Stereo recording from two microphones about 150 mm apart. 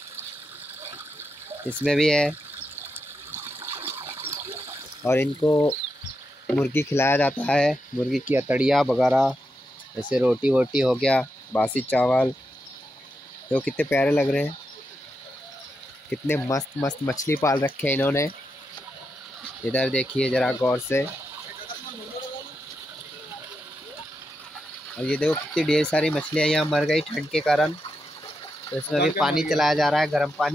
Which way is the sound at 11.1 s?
10° left (ahead or behind).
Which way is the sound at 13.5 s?
10° left (ahead or behind).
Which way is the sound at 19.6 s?
10° left (ahead or behind).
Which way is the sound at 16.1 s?
15° left (ahead or behind).